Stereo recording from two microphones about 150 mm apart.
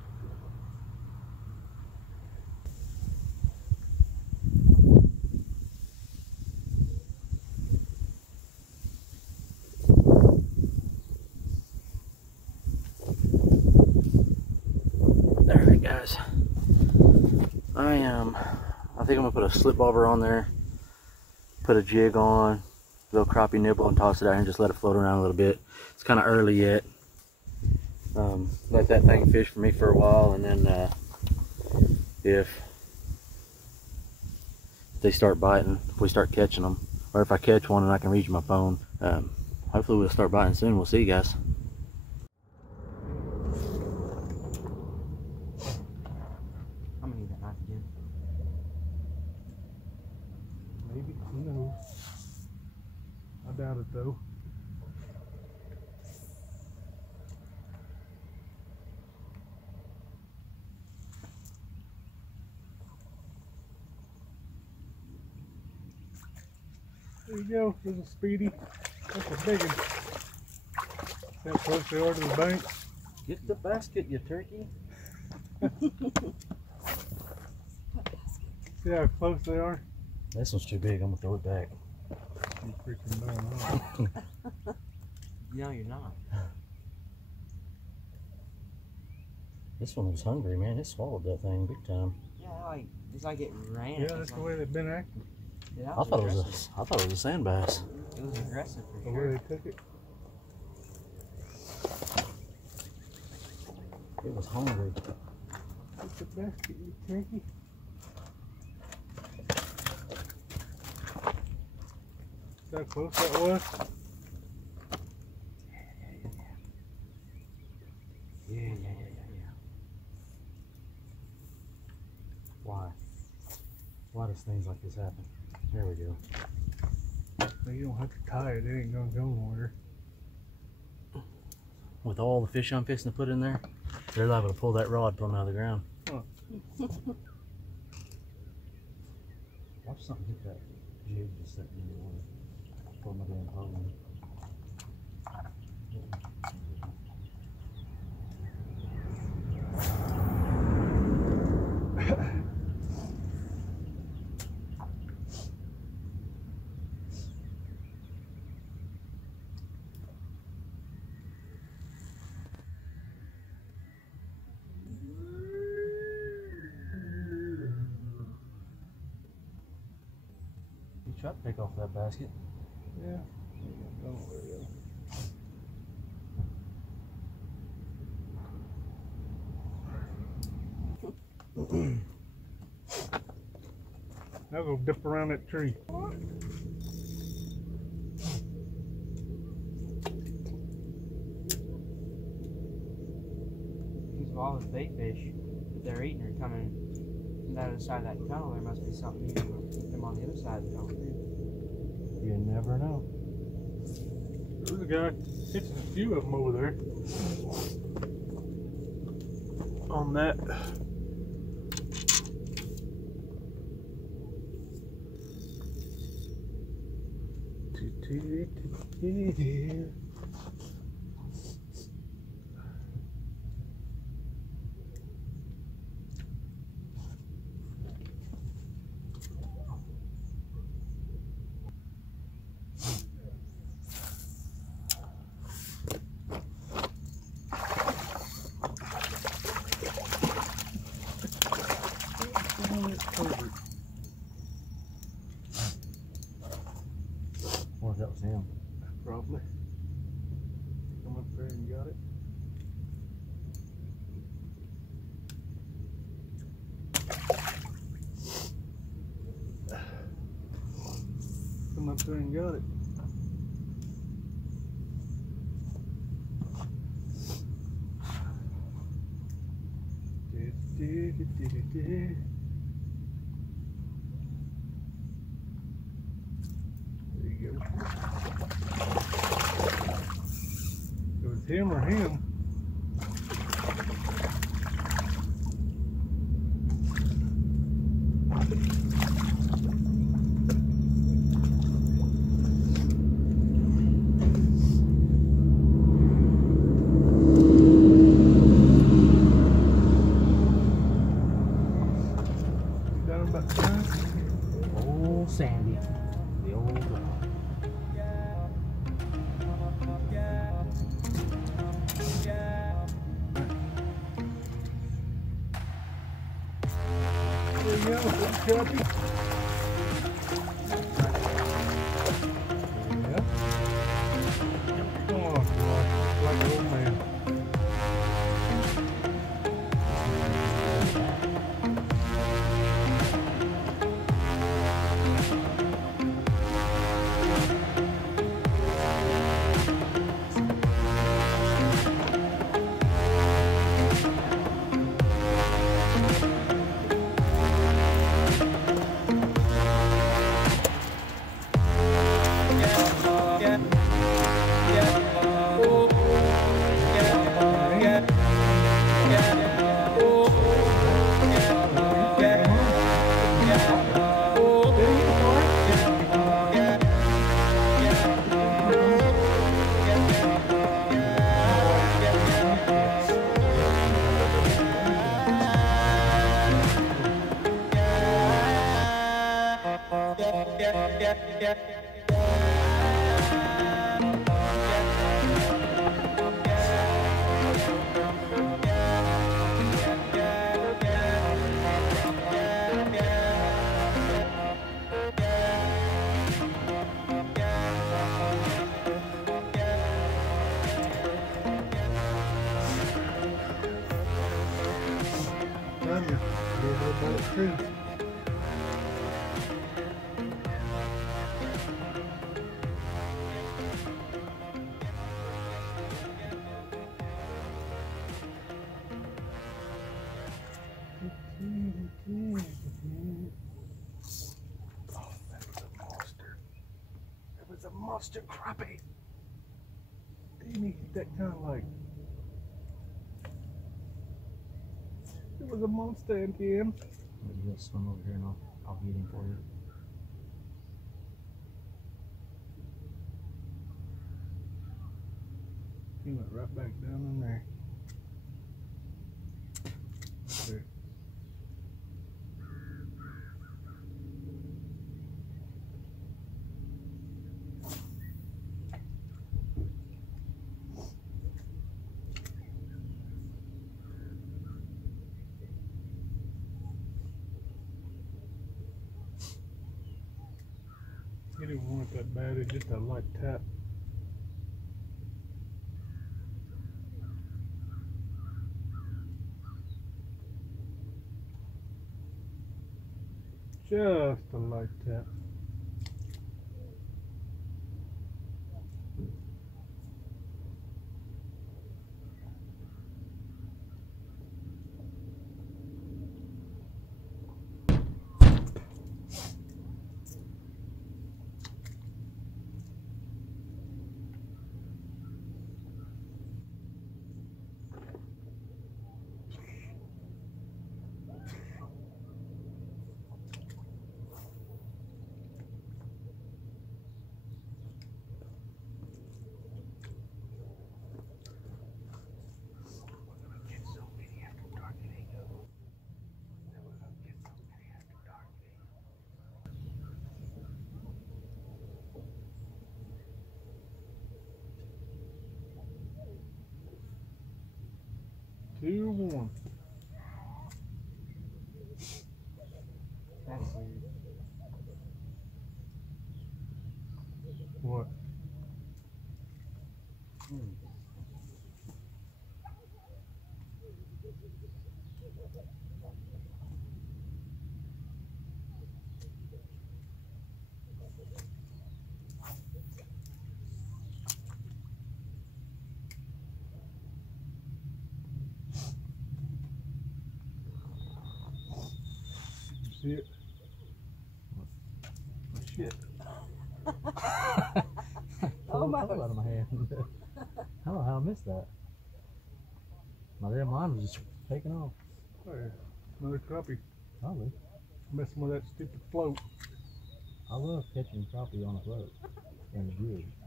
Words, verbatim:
Alright guys, I am, I think I'm going to put a slip bobber on there, put a jig on, a little crappie nibble, and toss it out and just let it float around a little bit. It's kind of early yet. Um, let that thing fish for me for a while, and then uh, if they start biting, if we start catching them, or if I catch one and I can reach my phone, um, hopefully we'll start biting soon. We'll see you guys. I'm gonna need that knife again. Maybe, who knows? I doubt it though. There you go, there's a speedy. That's a big one. See how close they are to the bank? Get the basket, you turkey. See how close they are? This one's too big, I'm gonna throw it back. You freaking know. No, you're not. This one was hungry, man. It swallowed that thing big time. Yeah, like it's like it ran. Yeah, that's the way they've been acting. Yeah, I thought it was a, I thought it was a sand bass. It was aggressive for sure. The way they took it. It was hungry. What's the basket, you turkey? See how close that was? Yeah, yeah, yeah, yeah, yeah. Why? Why does things like this happen? There we go. Well, you don't have to tie it, it ain't gonna go nowhere. With all the fish I'm fixing to put in there, they're liable to pull that rod from out of the ground. Huh. Watch something hit that jig just sitting in the water. Pull my damn hole in. You tried to pick off that basket. Yeah. Don't worry. Now go dip around that tree. Because of all the bait fish that they're eating are coming from the other side of that tunnel, there must be something eating them on the other side of the tunnel too. You never know. There's a guy catching a few of them over there. On that. Or that was him. Probably. Come up there and got it. Come up there and got it. Do, do, do, do, do. It was him or him. Down about the time. Old Sandy. The old dog. Monster crappie. Didn't he get that kind of like? It was a monster in here. You gotta swim over here and I'll, I'll get him for you. He went right back down in there. There. He didn't want it that bad, it's just a light tap. Just a light tap. Two one. What? Hmm. See it? Oh, shit. Oh my god. Out of my hand. I don't know how I missed that. My damn line was just taking off. Oh, yeah. Another crappie. Probably. Messing with that stupid float. I love catching crappie on a float and a jig.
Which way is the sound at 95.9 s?
10° left (ahead or behind).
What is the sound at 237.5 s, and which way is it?
Boat, 20° right (ahead or behind).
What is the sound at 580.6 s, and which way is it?
Speech, 10° right (ahead or behind).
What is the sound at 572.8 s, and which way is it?
Speech, 5° left (ahead or behind).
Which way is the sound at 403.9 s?
Centre (ahead or behind).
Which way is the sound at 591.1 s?
10° right (ahead or behind).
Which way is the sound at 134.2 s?
5° right (ahead or behind).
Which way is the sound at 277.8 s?
15° right (ahead or behind).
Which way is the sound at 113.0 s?
20° right (ahead or behind).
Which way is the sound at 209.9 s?
5° right (ahead or behind).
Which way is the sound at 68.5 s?
15° right (ahead or behind).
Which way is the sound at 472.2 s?
Centre (ahead or behind).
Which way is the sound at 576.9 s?
5° right (ahead or behind).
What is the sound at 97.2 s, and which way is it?
Speech, 20° left (ahead or behind).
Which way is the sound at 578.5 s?
20° left (ahead or behind).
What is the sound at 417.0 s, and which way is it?
Music, centre (ahead or behind).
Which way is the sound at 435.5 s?
5° right (ahead or behind).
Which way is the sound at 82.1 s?
25° right (ahead or behind).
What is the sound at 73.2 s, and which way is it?
Speech, centre (ahead or behind).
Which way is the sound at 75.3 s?
25° right (ahead or behind).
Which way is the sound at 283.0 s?
10° right (ahead or behind).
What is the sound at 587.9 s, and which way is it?
Speech, 5° right (ahead or behind).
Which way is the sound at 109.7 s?
20° right (ahead or behind).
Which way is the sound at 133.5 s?
25° right (ahead or behind).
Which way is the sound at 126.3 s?
25° right (ahead or behind).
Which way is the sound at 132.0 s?
Centre (ahead or behind).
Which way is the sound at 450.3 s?
10° right (ahead or behind).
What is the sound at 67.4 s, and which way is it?
Speech, 5° right (ahead or behind).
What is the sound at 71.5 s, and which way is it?
Speech, 15° right (ahead or behind).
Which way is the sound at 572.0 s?
30° right (ahead or behind).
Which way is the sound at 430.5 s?
Centre (ahead or behind).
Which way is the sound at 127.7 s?
5° right (ahead or behind).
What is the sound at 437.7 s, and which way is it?
Speech, 15° right (ahead or behind).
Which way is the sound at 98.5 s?
5° left (ahead or behind).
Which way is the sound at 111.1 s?
30° right (ahead or behind).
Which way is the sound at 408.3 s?
Centre (ahead or behind).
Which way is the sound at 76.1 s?
25° right (ahead or behind).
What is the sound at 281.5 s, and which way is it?
Speech, centre (ahead or behind).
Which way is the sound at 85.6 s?
10° left (ahead or behind).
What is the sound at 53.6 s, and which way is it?
Speech, centre (ahead or behind).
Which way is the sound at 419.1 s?
Centre (ahead or behind).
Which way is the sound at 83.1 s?
25° right (ahead or behind).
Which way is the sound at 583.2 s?
10° right (ahead or behind).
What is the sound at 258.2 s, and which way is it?
Snort, 5° left (ahead or behind).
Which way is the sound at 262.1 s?
10° left (ahead or behind).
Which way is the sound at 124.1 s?
Centre (ahead or behind).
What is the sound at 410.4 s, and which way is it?
Music, centre (ahead or behind).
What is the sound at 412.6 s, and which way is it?
Music, centre (ahead or behind).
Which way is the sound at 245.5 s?
5° right (ahead or behind).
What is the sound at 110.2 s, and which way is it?
Horse, 15° right (ahead or behind).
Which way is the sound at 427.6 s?
5° right (ahead or behind).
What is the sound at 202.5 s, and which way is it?
Speech, 5° right (ahead or behind).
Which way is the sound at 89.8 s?
10° left (ahead or behind).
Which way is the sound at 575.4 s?
5° right (ahead or behind).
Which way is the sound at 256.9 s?
15° right (ahead or behind).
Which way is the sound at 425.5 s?
10° right (ahead or behind).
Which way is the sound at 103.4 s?
25° right (ahead or behind).